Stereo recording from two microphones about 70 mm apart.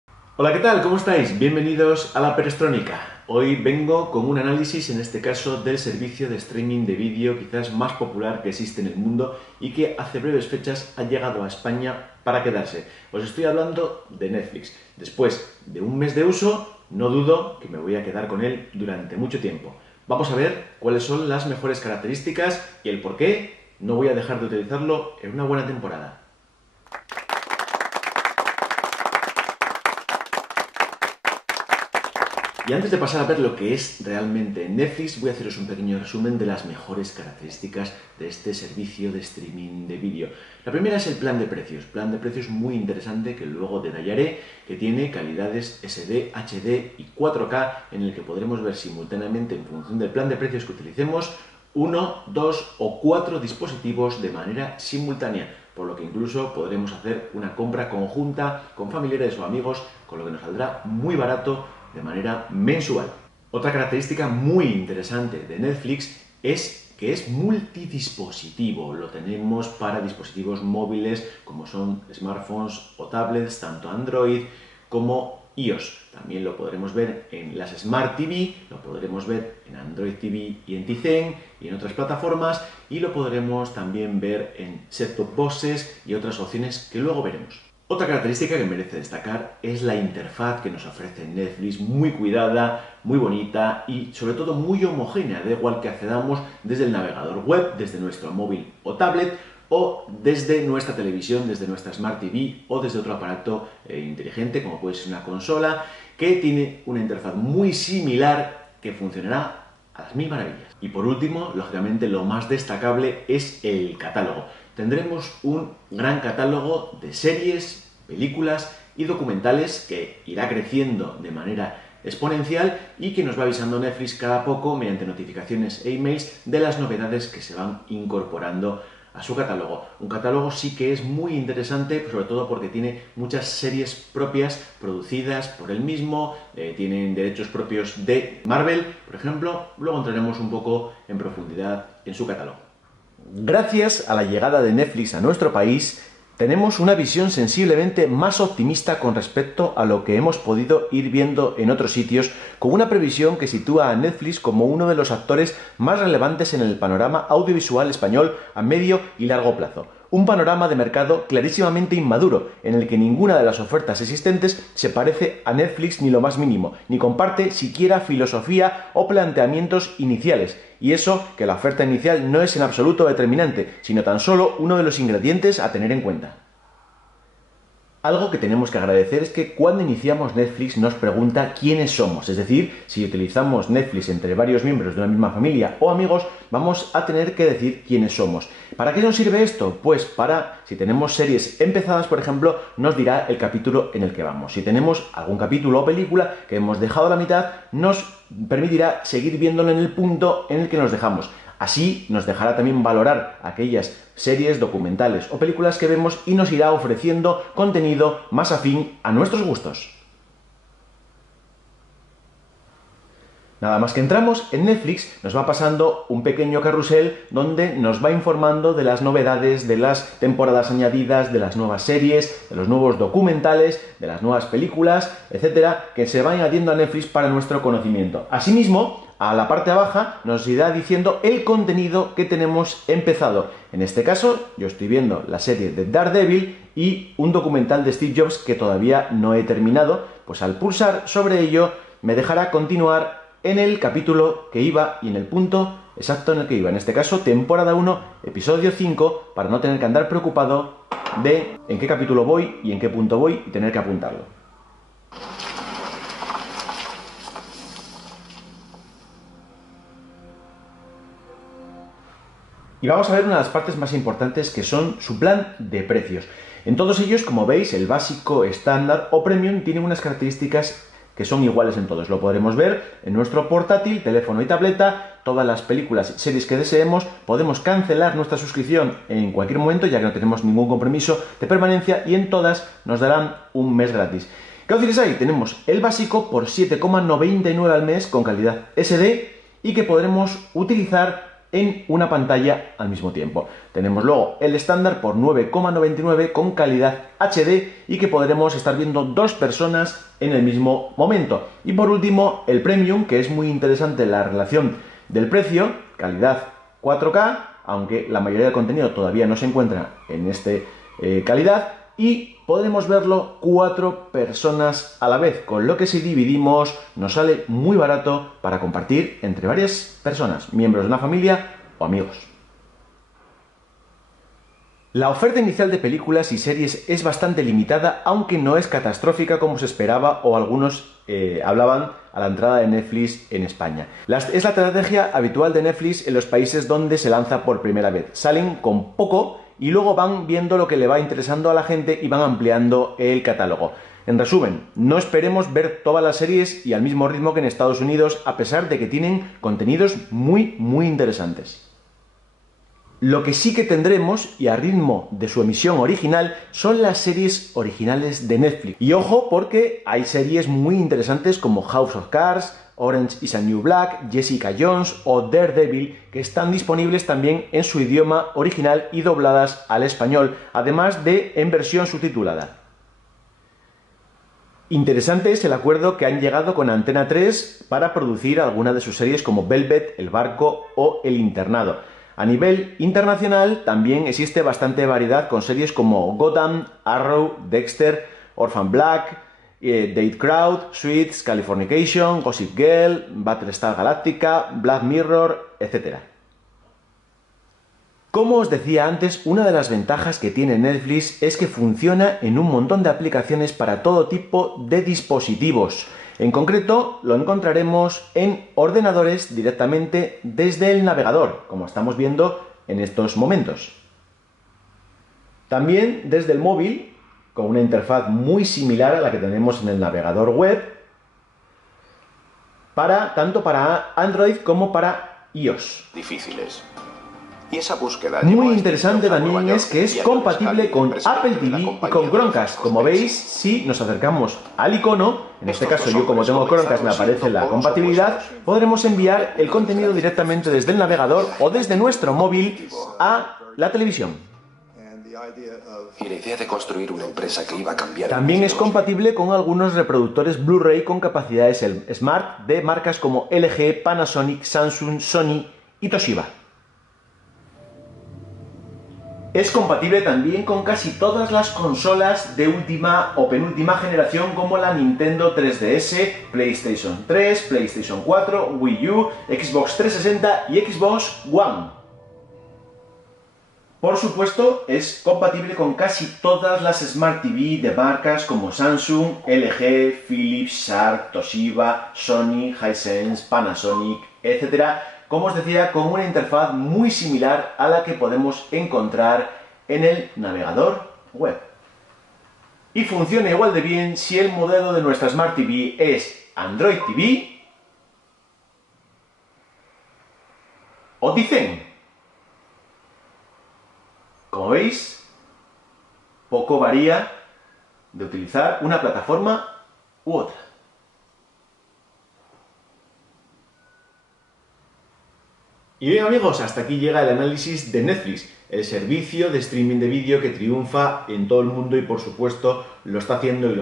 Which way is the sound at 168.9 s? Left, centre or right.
Right.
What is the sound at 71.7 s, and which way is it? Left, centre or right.
Speech, centre.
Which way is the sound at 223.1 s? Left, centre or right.
Left.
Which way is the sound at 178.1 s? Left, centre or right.
Right.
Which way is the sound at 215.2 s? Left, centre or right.
Left.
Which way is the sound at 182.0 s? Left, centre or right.
Centre.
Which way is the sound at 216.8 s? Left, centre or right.
Left.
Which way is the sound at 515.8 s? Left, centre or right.
Centre.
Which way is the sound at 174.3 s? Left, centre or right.
Right.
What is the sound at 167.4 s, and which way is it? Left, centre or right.
Speech, left.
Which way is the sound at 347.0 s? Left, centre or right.
Left.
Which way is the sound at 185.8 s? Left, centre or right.
Right.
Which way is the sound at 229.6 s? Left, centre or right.
Left.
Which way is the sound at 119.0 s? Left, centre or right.
Centre.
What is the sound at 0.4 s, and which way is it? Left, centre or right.
Speech, centre.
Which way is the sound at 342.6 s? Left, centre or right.
Right.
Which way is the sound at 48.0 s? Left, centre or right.
Centre.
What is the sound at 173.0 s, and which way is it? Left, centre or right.
Speech, right.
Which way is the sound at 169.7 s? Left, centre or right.
Left.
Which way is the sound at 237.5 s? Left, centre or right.
Left.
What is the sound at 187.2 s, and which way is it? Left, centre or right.
Speech, right.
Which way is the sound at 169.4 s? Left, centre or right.
Right.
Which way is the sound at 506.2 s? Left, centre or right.
Left.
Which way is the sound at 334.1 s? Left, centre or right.
Right.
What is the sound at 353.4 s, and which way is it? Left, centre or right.
Speech, left.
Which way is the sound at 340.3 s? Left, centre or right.
Left.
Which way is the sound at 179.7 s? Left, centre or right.
Right.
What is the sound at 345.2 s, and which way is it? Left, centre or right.
Speech, right.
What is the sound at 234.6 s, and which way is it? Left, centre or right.
Speech, left.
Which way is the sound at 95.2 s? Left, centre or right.
Centre.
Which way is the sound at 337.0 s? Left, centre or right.
Left.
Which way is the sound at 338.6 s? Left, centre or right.
Right.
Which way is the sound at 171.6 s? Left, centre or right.
Right.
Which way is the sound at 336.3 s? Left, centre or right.
Left.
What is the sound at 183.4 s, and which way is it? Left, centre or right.
Speech, centre.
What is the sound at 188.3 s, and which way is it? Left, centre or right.
Speech, left.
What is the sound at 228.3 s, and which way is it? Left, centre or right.
Speech, left.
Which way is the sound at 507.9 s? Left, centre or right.
Left.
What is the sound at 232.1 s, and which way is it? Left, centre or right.
Speech, left.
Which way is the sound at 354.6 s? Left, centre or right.
Right.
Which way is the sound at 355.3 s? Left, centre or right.
Left.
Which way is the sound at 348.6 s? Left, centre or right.
Right.